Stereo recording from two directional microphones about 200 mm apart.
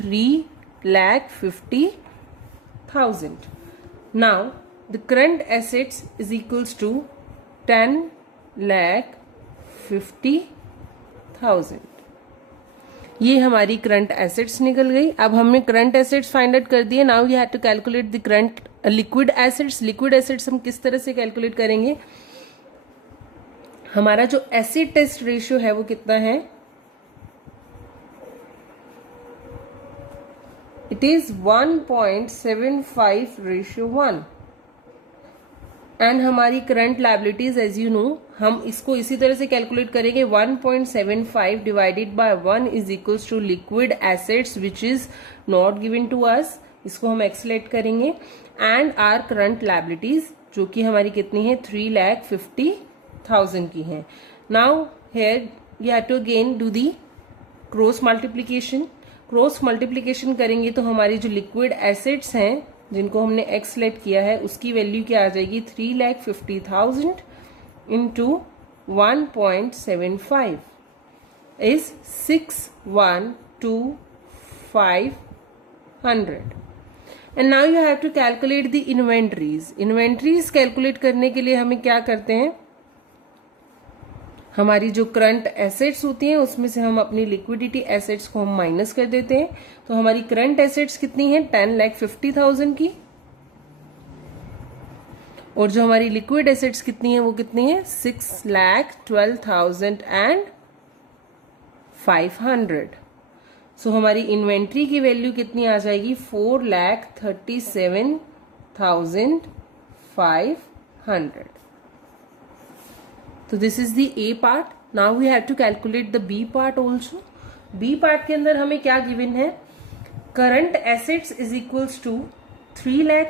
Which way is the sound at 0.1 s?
55° right (ahead or behind).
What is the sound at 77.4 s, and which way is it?
A woman's voice, 55° right (ahead or behind).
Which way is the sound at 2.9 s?
55° right (ahead or behind).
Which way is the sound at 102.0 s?
55° right (ahead or behind).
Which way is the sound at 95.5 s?
55° right (ahead or behind).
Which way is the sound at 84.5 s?
55° right (ahead or behind).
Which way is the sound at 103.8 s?
55° right (ahead or behind).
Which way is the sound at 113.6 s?
55° right (ahead or behind).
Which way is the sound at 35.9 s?
50° right (ahead or behind).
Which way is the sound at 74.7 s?
55° right (ahead or behind).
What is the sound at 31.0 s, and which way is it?
A woman's voice, 50° right (ahead or behind).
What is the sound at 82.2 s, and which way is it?
Speech, 55° right (ahead or behind).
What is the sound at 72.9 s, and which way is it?
A woman's voice, 55° right (ahead or behind).